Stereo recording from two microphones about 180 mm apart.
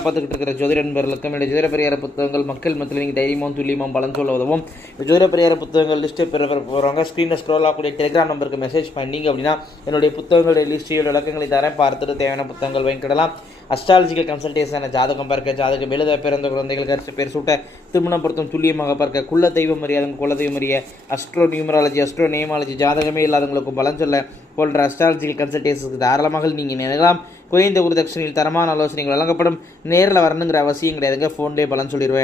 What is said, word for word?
பார்த்துக்கிட்டு இருக்கிற ஜோதிட நண்பர்களுக்கும் என்னுடைய ஜோதிட பரிகார புத்தகங்கள் மக்கள் மத்தியில் நீங்கள் தைரியமும் துல்லியமும் பலன் சொல்ல உதவும். ஜோதிட பரிகார புத்தகங்கள் லிஸ்ட்டை பெற போகிறவங்க ஸ்க்ரீனில் ஸ்க்ரோல் ஆகக்கூடிய டெலிகிராம் நம்பருக்கு மெசேஜ் பண்ணிங்க அப்படின்னா என்னுடைய புத்தகங்களுடைய லிஸ்ட்டையோட விளக்கங்களை தரேன், பார்த்துட்டு தேவையான புத்தகங்கள் வாங்கிக்கிடலாம். அஸ்ட்ராலஜிக்கல் கன்சல்டேஷன், ஜாதகம் பார்க்க, ஜாதகம் எழுத, பிறந்த குழந்தைகள் கருத்து பேர் சூட்ட, திருமணம் பொருத்தம் துல்லியமாக பார்க்க, குல தெய்வம் அறியாதவங்க குல தெய்வம் அறிய, அஸ்ட்ரோ நியூமராலஜி, அஸ்ட்ரோ நேமாலஜி, ஜாதகமே இல்லாதவங்களுக்கு பலன் சொல்ல போன்ற அஸ்ட்ராலஜிக்கல் கன்சல்டேஷனுக்கு தாராளமாக நீங்கள் நினைக்கலாம். குறைந்த குருதட்சணையில் தரமான ஆலோசனைகள் வழங்கப்படும். நேரில் வரணுங்கிற அவசியம் கிடையாதுங்க, ஃபோன்லேயே பலன் சொல்லிடுவேன்.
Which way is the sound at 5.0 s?
20° left (ahead or behind).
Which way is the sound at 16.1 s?
30° left (ahead or behind).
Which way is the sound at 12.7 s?
30° left (ahead or behind).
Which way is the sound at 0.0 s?
10° left (ahead or behind).